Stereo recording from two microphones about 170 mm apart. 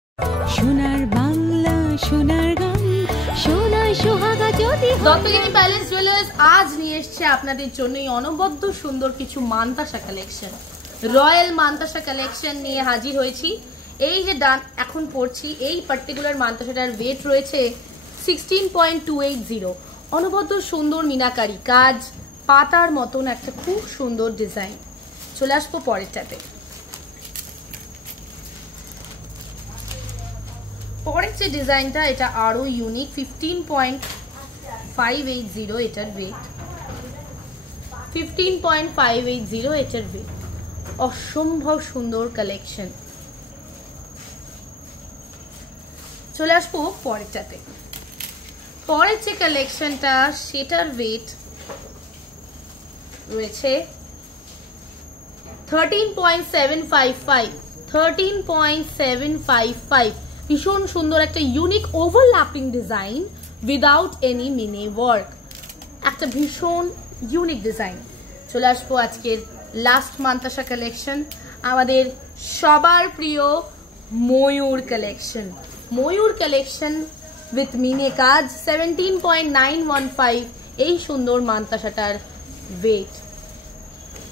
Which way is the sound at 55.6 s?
20° left (ahead or behind).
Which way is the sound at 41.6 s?
20° left (ahead or behind).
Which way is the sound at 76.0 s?
35° left (ahead or behind).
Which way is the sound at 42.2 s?
25° left (ahead or behind).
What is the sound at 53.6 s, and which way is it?
A woman's voice, 25° left (ahead or behind).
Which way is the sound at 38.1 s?
25° left (ahead or behind).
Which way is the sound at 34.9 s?
20° left (ahead or behind).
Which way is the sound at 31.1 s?
20° left (ahead or behind).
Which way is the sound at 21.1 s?
25° left (ahead or behind).